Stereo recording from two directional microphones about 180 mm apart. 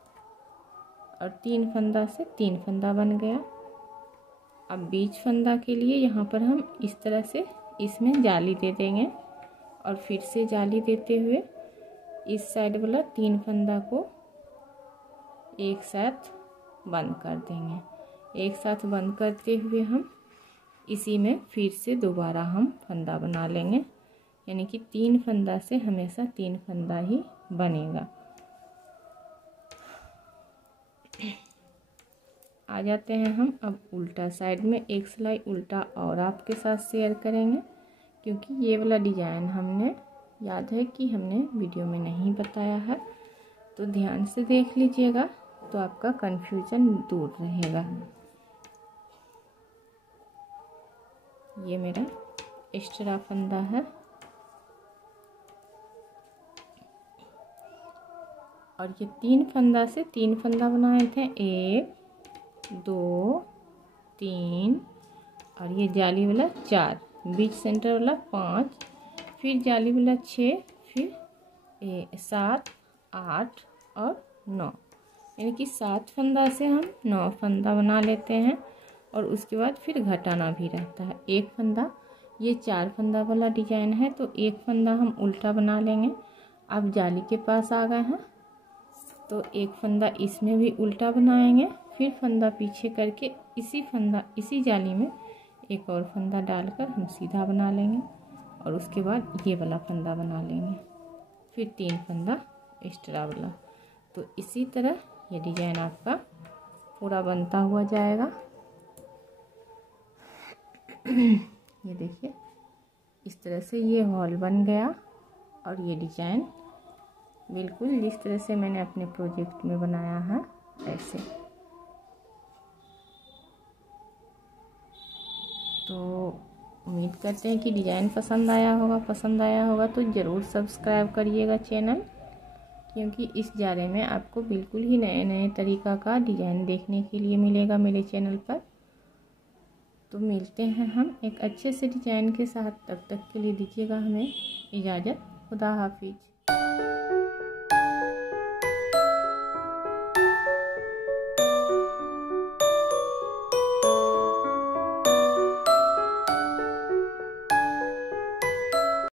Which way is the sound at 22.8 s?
30° right (ahead or behind).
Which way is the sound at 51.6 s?
30° right (ahead or behind).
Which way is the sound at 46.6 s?
25° right (ahead or behind).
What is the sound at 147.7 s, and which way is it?
Music, centre (ahead or behind).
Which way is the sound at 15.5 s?
30° right (ahead or behind).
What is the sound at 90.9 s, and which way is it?
Speech, 30° right (ahead or behind).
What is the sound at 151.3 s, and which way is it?
Glockenspiel, 5° left (ahead or behind).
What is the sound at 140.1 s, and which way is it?
A woman's voice, 20° right (ahead or behind).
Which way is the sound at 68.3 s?
30° right (ahead or behind).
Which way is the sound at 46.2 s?
10° right (ahead or behind).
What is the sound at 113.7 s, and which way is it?
A woman's voice, 20° right (ahead or behind).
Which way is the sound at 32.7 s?
35° right (ahead or behind).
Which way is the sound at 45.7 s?
30° right (ahead or behind).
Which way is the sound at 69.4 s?
30° right (ahead or behind).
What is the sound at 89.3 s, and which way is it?
Speech, 30° right (ahead or behind).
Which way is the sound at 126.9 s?
20° right (ahead or behind).